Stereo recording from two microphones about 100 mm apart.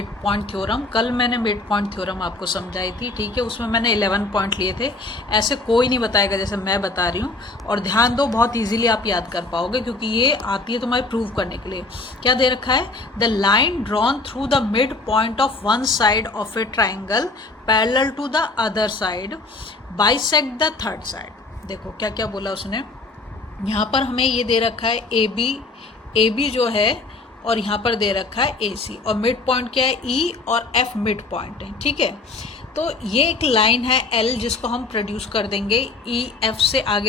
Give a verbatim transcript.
Point theorem, कल मैंने mid point theorem आपको समझाई थी, ठीक है। उसमें मैंने इलेवन पॉइंट लिए थे, ऐसे कोई नहीं बताएगा जैसे मैं बता रही हूँ। और ध्यान दो, बहुत इजीली आप याद कर पाओगे क्योंकि ये आती है तुम्हारी प्रूव करने के लिए। क्या दे रखा है, the line drawn through the mid point of one side of A triangle parallel to the other side bisect the third side. देखो क्या क्या बोला उसने, यहाँ पर हमें ये दे रखा है ए बी, ए बी जो है, और यहाँ पर दे रखा है ए सी, और मिड पॉइंट क्या है ई, और एफ मिड पॉइंट है, ठीक है। तो ये एक लाइन है एल जिसको हम प्रोड्यूस कर देंगे ई एफ से आगे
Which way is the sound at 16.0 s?
45° left (ahead or behind).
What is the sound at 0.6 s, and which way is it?
Speech, 55° left (ahead or behind).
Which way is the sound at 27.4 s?
85° left.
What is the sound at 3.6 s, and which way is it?
Speech, 40° left (ahead or behind).